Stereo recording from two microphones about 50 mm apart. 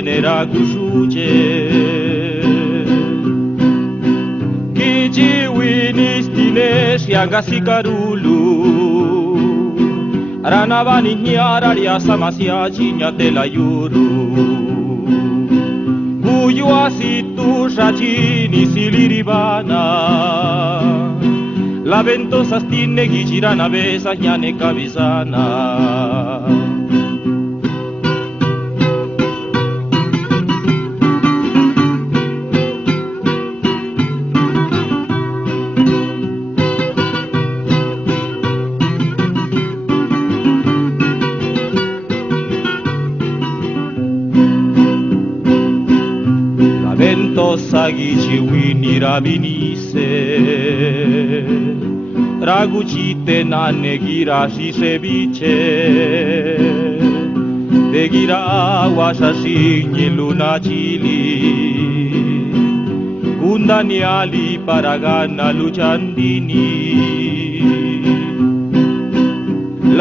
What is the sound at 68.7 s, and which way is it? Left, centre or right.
Music, left.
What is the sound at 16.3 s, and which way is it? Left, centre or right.
Music, left.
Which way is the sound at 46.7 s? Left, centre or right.
Left.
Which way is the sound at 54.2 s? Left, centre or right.
Left.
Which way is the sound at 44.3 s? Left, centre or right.
Left.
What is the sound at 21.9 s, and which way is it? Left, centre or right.
Music, left.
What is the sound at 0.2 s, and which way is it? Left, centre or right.
Music, left.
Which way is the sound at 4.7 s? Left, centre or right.
Left.